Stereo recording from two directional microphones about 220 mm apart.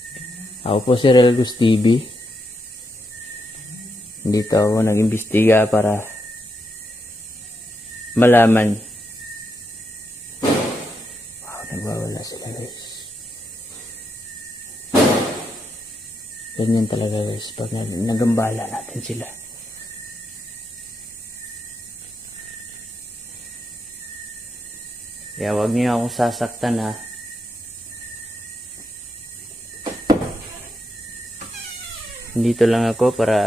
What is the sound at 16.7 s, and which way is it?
Speech, 20° left (ahead or behind).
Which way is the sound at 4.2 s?
15° left (ahead or behind).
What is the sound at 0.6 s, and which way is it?
Speech, 25° left (ahead or behind).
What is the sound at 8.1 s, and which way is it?
Speech, 10° left (ahead or behind).